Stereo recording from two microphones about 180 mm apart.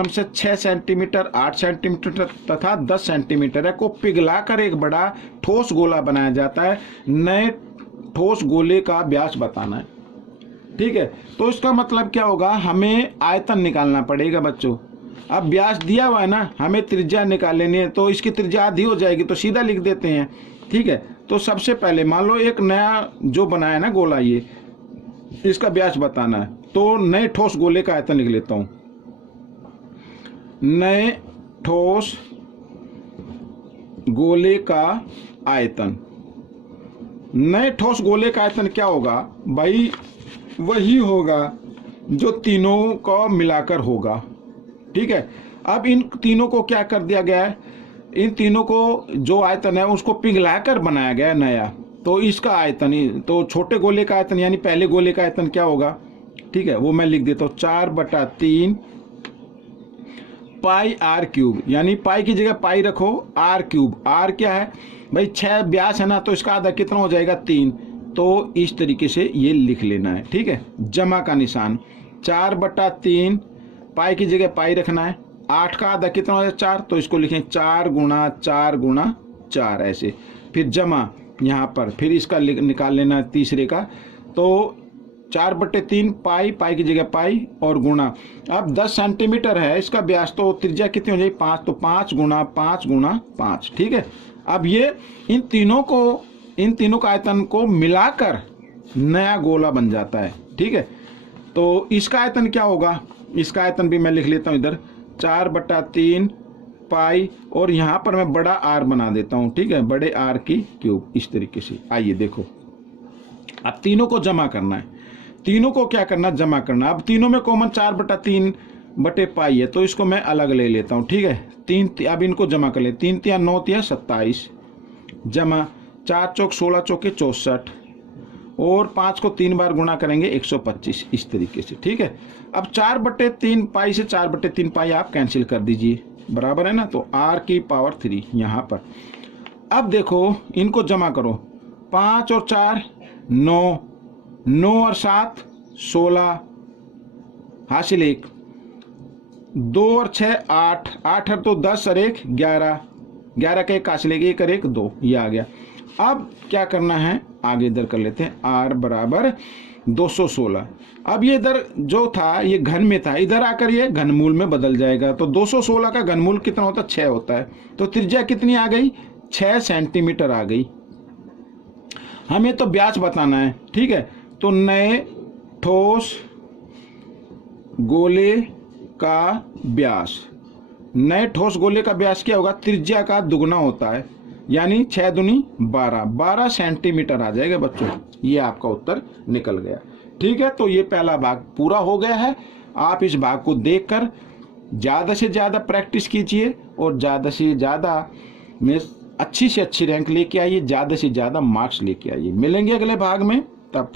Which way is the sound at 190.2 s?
35° left (ahead or behind).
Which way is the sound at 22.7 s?
45° left (ahead or behind).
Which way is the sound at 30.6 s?
45° left (ahead or behind).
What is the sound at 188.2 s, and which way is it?
Speech, 30° left (ahead or behind).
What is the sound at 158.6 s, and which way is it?
Speech, 45° left (ahead or behind).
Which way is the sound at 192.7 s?
35° left (ahead or behind).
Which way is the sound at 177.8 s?
45° left (ahead or behind).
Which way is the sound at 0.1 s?
45° left (ahead or behind).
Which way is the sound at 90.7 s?
40° left (ahead or behind).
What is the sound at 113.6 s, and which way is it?
Speech, 45° left (ahead or behind).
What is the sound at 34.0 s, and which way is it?
A man's voice, 45° left (ahead or behind).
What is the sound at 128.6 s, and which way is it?
Speech, 45° left (ahead or behind).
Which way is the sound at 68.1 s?
45° left (ahead or behind).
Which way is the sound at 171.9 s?
45° left (ahead or behind).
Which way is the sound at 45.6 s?
45° left (ahead or behind).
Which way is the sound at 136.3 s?
45° left (ahead or behind).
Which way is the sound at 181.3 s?
45° left (ahead or behind).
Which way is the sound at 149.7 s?
45° left (ahead or behind).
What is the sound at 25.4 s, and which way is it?
A man's voice, 45° left (ahead or behind).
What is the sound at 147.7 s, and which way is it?
Speech, 40° left (ahead or behind).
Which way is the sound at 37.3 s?
40° left (ahead or behind).